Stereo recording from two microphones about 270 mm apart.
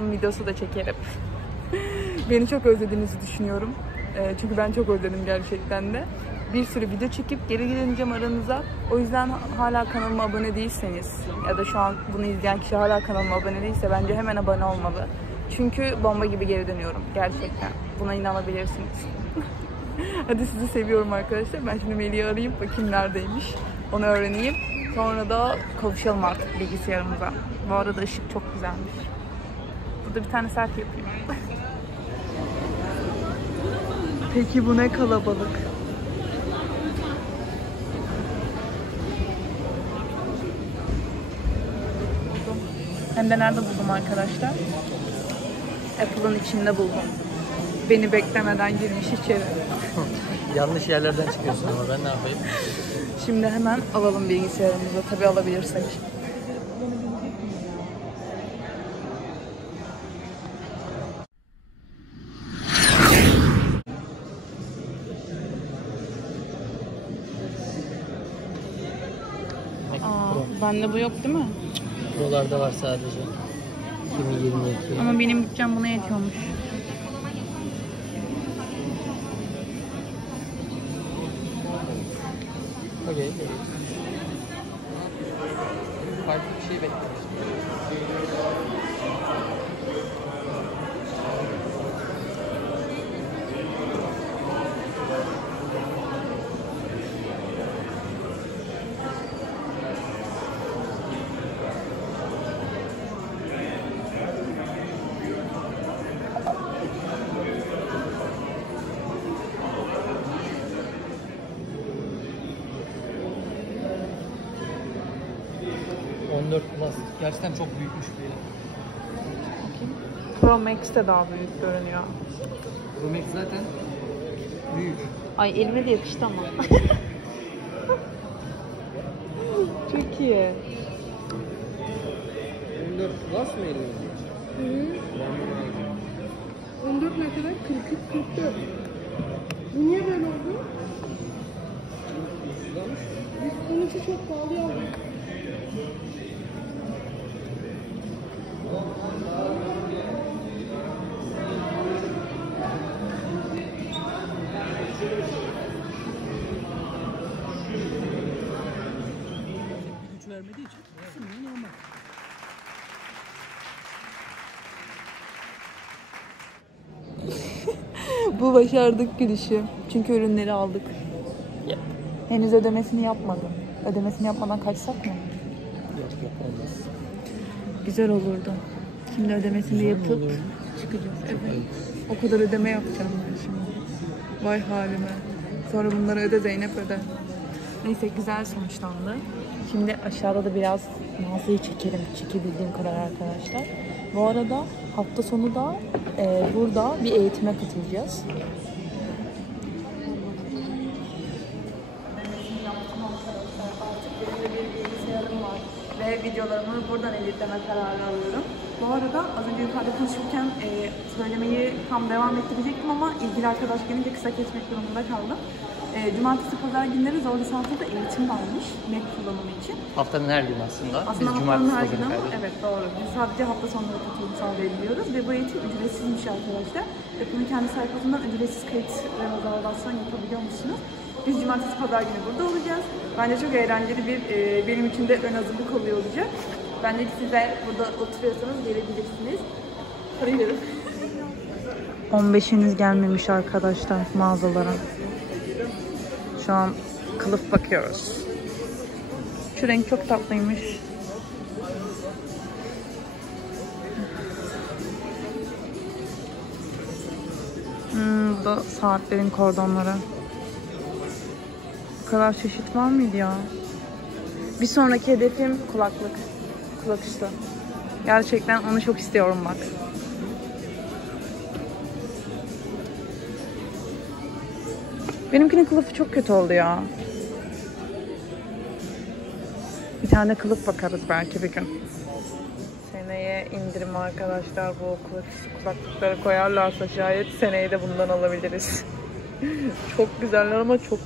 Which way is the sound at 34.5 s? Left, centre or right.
Centre.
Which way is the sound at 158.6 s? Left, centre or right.
Centre.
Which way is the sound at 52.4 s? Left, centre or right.
Centre.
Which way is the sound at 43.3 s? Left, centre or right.
Centre.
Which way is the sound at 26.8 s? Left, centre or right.
Centre.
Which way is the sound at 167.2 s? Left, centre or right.
Centre.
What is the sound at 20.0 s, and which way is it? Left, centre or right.
Speech, centre.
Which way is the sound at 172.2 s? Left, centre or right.
Centre.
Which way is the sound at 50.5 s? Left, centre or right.
Centre.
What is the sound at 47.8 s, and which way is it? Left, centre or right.
Speech, centre.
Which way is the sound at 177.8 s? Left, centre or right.
Centre.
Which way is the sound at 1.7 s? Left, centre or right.
Centre.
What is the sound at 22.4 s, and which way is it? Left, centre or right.
Speech, centre.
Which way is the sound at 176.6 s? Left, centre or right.
Right.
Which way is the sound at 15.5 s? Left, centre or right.
Centre.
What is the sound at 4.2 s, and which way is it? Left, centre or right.
Speech, centre.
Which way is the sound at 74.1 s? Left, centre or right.
Centre.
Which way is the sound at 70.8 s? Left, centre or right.
Centre.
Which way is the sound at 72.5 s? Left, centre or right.
Centre.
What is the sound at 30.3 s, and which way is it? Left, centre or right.
Speech, centre.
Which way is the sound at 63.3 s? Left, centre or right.
Right.